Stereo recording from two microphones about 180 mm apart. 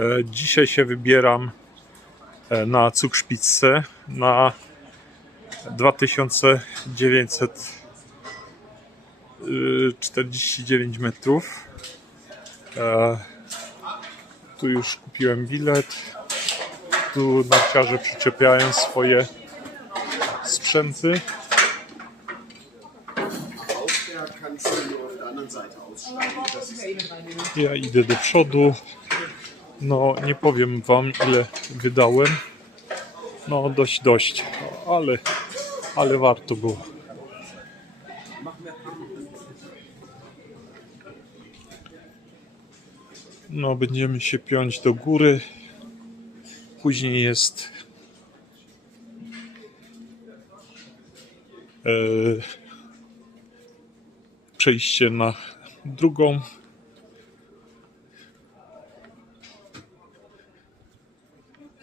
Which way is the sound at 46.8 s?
30° left (ahead or behind).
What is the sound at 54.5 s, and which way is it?
A man's voice, 35° left (ahead or behind).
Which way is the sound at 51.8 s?
40° left (ahead or behind).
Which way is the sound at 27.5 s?
40° left (ahead or behind).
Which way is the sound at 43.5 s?
40° left (ahead or behind).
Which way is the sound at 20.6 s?
20° left (ahead or behind).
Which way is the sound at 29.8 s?
30° left (ahead or behind).